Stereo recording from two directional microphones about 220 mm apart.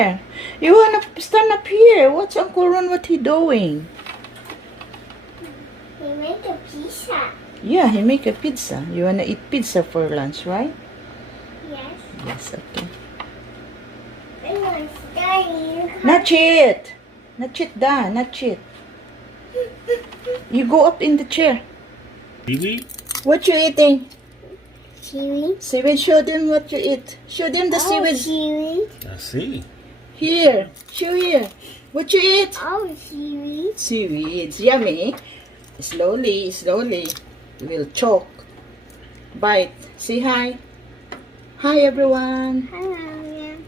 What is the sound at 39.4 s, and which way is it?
A woman's voice, 20° right (ahead or behind).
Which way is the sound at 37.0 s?
15° left (ahead or behind).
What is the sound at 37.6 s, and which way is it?
A woman's voice, 20° right (ahead or behind).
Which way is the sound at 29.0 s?
15° left (ahead or behind).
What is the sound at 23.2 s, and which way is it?
A woman's voice, 15° right (ahead or behind).